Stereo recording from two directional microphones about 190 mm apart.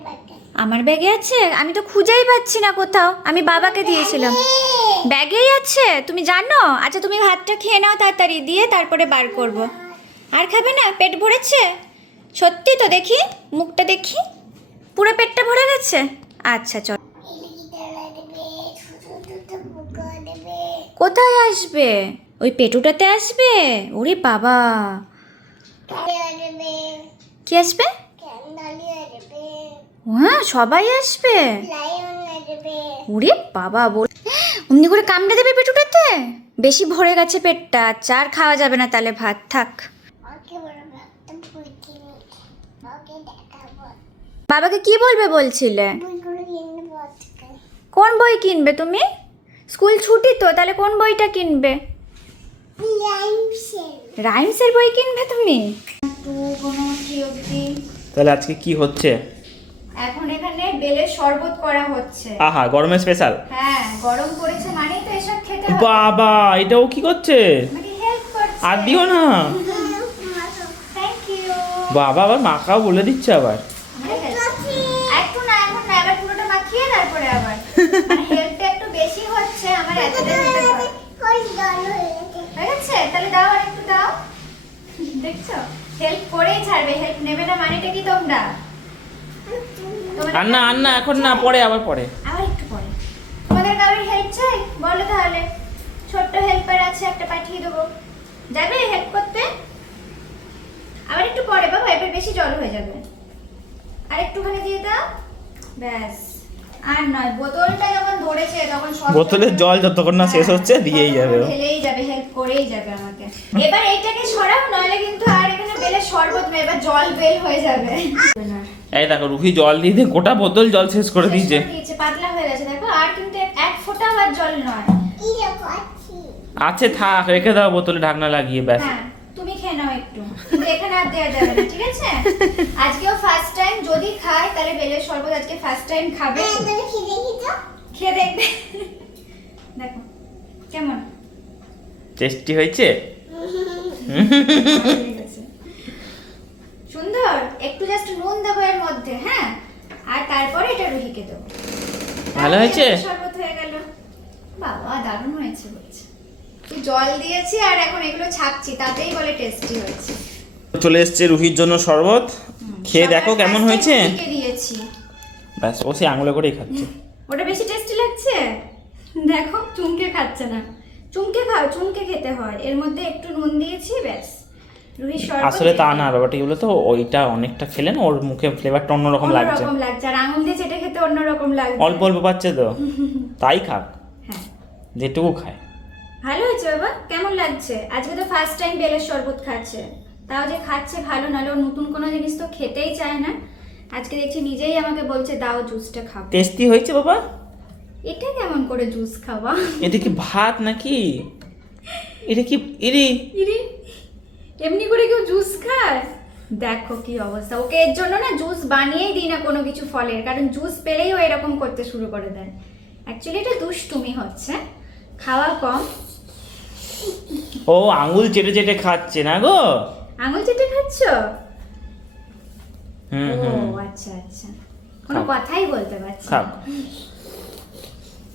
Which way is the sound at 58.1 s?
10° left (ahead or behind).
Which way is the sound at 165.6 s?
5° left (ahead or behind).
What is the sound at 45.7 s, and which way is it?
A child's voice, 20° right (ahead or behind).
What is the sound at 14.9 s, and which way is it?
A woman's voice, 5° right (ahead or behind).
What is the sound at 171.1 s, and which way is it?
A woman's voice, 10° left (ahead or behind).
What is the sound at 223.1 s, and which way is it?
A man's voice, 10° left (ahead or behind).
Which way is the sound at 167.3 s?
5° left (ahead or behind).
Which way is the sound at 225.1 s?
10° left (ahead or behind).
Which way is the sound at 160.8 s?
10° left (ahead or behind).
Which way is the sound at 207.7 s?
5° left (ahead or behind).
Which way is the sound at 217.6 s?
5° left (ahead or behind).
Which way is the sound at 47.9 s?
10° right (ahead or behind).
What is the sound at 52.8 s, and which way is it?
Child singing, 15° right (ahead or behind).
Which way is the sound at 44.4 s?
15° right (ahead or behind).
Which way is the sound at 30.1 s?
15° right (ahead or behind).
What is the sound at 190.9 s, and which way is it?
A woman's voice, 10° left (ahead or behind).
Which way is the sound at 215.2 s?
5° left (ahead or behind).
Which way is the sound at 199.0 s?
10° left (ahead or behind).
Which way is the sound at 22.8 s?
30° right (ahead or behind).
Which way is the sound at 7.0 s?
30° right (ahead or behind).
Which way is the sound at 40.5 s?
15° right (ahead or behind).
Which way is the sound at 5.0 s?
5° left (ahead or behind).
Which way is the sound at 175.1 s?
5° left (ahead or behind).